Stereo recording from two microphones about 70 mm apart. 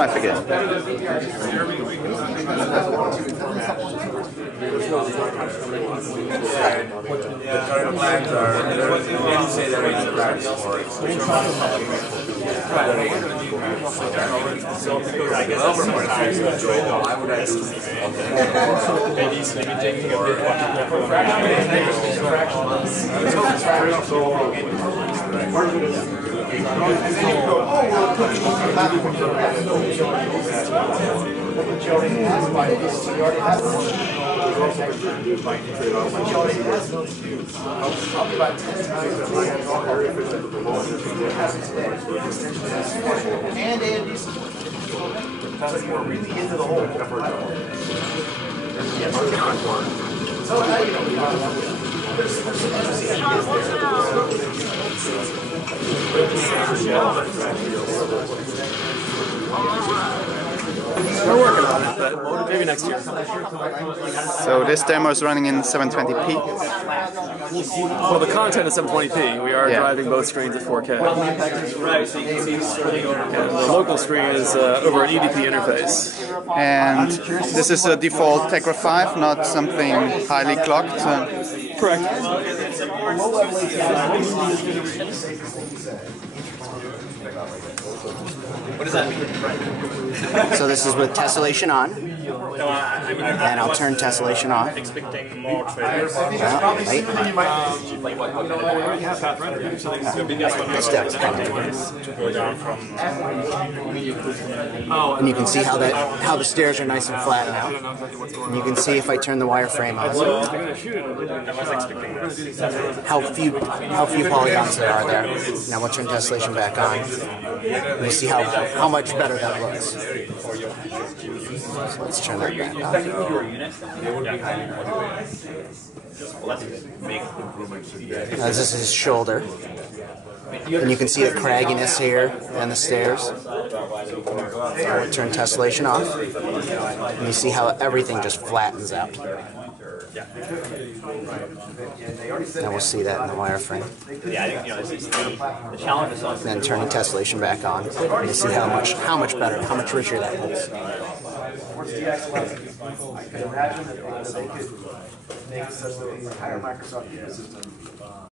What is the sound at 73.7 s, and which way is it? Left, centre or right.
Speech, right.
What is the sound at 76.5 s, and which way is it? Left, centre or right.
Speech, centre.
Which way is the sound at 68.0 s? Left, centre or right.
Right.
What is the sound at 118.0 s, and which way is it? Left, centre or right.
A man's voice, right.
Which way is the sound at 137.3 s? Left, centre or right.
Right.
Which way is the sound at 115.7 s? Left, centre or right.
Right.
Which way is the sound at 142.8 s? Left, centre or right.
Right.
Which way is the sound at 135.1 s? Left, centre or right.
Right.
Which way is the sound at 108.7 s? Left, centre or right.
Right.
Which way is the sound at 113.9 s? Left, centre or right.
Right.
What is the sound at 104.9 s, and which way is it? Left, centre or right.
Speech, right.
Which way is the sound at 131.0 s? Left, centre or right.
Right.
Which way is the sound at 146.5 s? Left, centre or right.
Right.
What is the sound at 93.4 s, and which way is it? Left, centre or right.
Speech, right.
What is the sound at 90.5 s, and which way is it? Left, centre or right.
Speech, right.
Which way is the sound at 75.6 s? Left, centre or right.
Right.